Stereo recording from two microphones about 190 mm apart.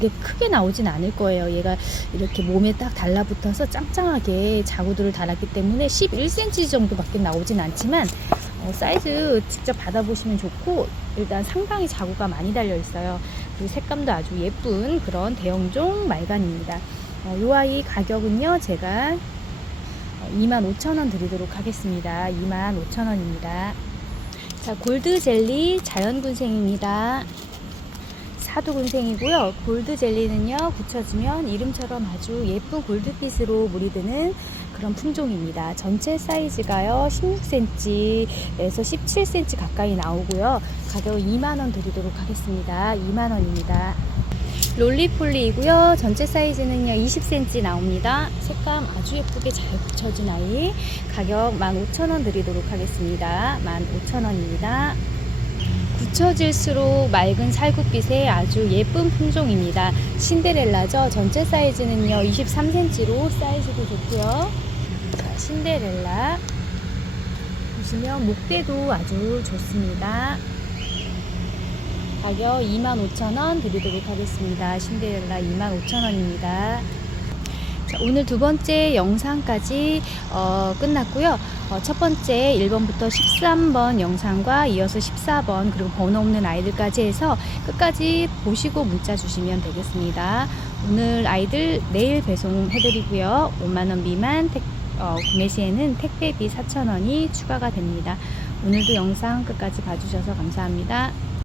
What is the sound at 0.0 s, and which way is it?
Speech, 20° right (ahead or behind).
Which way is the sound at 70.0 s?
10° right (ahead or behind).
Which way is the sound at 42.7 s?
20° left (ahead or behind).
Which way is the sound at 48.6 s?
30° left (ahead or behind).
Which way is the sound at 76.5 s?
5° right (ahead or behind).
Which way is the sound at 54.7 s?
10° right (ahead or behind).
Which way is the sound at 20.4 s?
15° right (ahead or behind).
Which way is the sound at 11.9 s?
10° left (ahead or behind).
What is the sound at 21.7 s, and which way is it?
Speech, 5° left (ahead or behind).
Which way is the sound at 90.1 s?
Centre (ahead or behind).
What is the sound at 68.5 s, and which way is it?
Speech, 15° right (ahead or behind).